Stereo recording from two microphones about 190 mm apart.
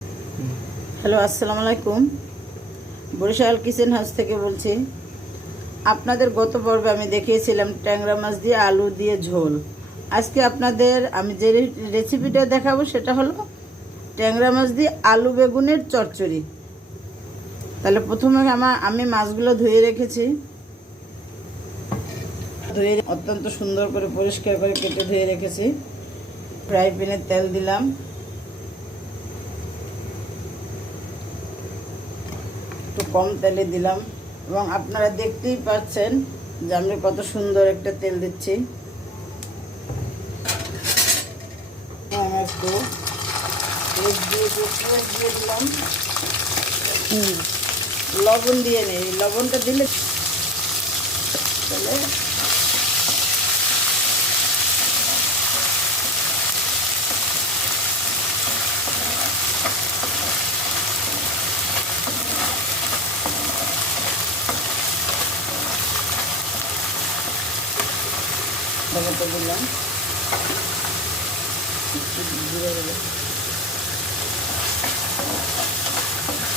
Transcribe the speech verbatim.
Hello, আসসালামু আলাইকুম। Barishal kitchen house থেকে বলছি। আপনাদের গত পর্বে আমি দেখিয়েছিলাম ট্যাংরা মাছ দিয়ে আলু দিয়ে ঝোল। আজকে আপনাদের আমি যে রেসিপিটা দেখাবো সেটা হলো ট্যাংরা মাছ দিয়ে আলু বেগুনের চচ্চড়ি। তাহলে প্রথমে আমার আমি মাছগুলো ধুয়ে রেখেছি, ধুয়ে অত্যন্ত সুন্দর করে পরিষ্কার করে কেটে ধুয়ে রেখেছি। ফ্রাই প্যানে তেল দিলাম, একটু কম তেলে দিলাম এবং আপনারা দেখতেই পাচ্ছেন যে আমি কত সুন্দর একটা তেল দিচ্ছি। আমি একটু দিয়ে দিয়ে দিলাম, লবণ দিয়ে নেই, লবণটা দিলে তাহলে লবণটা দিলাম,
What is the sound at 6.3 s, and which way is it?
A woman's voice, 10° right (ahead or behind).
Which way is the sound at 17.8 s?
15° right (ahead or behind).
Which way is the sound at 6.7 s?
15° left (ahead or behind).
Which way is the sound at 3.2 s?
15° right (ahead or behind).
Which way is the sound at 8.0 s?
15° right (ahead or behind).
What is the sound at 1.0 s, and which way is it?
A woman's voice, 15° right (ahead or behind).